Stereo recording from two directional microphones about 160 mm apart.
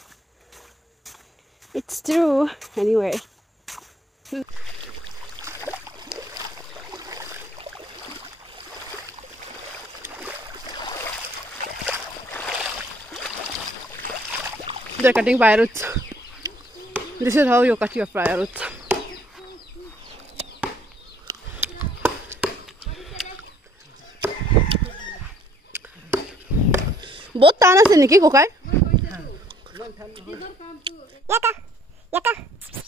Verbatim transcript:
It's true. Anyway. They're cutting fire roots. This is how you cut your fire roots. बहुत ताना से निकी को काय? Yaka, yaka.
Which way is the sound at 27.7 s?
20° right (ahead or behind).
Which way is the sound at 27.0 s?
30° right (ahead or behind).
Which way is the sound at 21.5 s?
10° right (ahead or behind).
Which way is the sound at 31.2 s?
15° right (ahead or behind).